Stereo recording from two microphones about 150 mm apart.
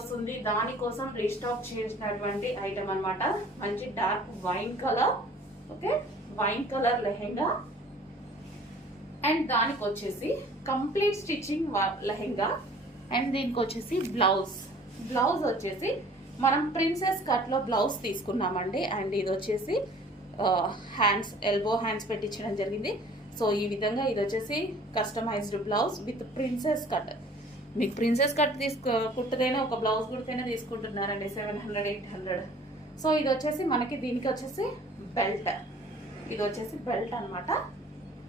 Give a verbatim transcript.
వస్తుంది, దానికోసం రీస్టాక్ చేసినటువంటి ఐటమ్ అన్నమాట. మంచి dark wine colour, okay wine colour lehenga. And దానికి వచ్చేసి కంప్లీట్ స్టిచ్చింగ్ లెహెంగా. అండ్ దీనికి వచ్చేసి బ్లౌజ్ బ్లౌజ్ వచ్చేసి మనం ప్రిన్సెస్ కట్ లో బ్లౌజ్ తీసుకున్నామండి. అండ్ ఇది వచ్చేసి హ్యాండ్స్ ఎల్బో హ్యాండ్స్ పెట్టించడం జరిగింది. సో ఈ విధంగా ఇది వచ్చేసి customized blouse with princess cut. మీకు ప్రిన్సెస్ కట్ తీసుకు కుట్టదైనా ఒక blouse కుడితేనే తీసుకుంటున్నారండి seven hundred eight hundred. So ఇది వచ్చేసి మనకి దీనికి వచ్చేసి బెల్ట్, ఇది వచ్చేసి బెల్ట్ అనమాట.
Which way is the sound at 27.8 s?
55° left (ahead or behind).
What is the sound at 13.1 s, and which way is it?
A woman's voice, 35° left (ahead or behind).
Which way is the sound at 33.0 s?
25° left (ahead or behind).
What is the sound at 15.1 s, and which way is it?
A woman's voice, 20° left (ahead or behind).